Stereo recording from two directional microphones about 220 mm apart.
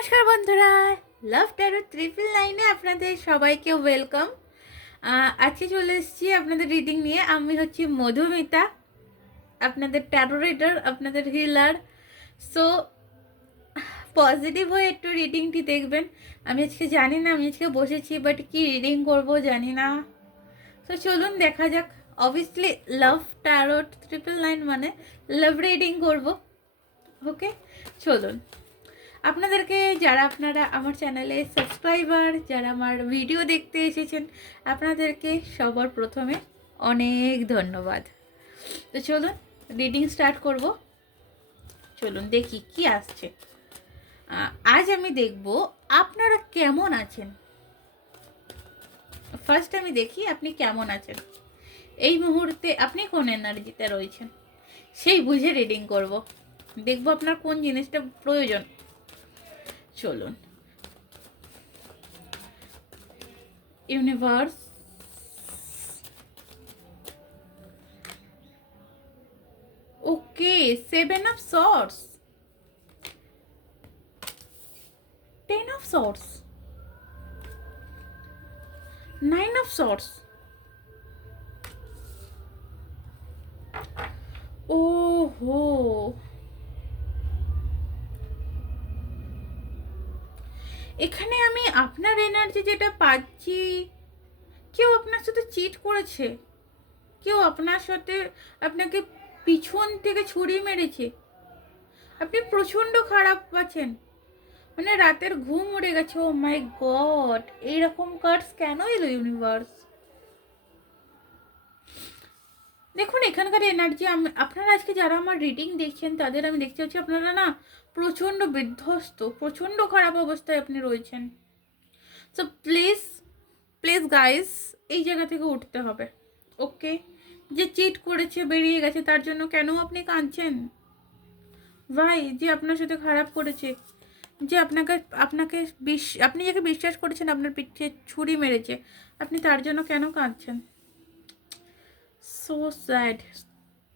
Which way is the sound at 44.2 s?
50° left (ahead or behind).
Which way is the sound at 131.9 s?
50° left (ahead or behind).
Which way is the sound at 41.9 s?
50° left (ahead or behind).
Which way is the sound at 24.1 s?
50° left (ahead or behind).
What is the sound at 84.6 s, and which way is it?
Speech, 50° left (ahead or behind).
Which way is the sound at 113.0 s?
50° left (ahead or behind).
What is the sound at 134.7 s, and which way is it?
Speech, 50° left (ahead or behind).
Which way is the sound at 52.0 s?
50° left (ahead or behind).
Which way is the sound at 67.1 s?
30° left (ahead or behind).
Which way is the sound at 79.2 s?
50° left (ahead or behind).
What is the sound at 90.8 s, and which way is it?
A woman's voice, 50° left (ahead or behind).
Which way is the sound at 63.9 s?
50° left (ahead or behind).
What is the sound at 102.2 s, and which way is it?
A woman's voice, 50° left (ahead or behind).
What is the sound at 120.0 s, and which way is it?
A woman's voice, 50° left (ahead or behind).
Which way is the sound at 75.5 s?
50° left (ahead or behind).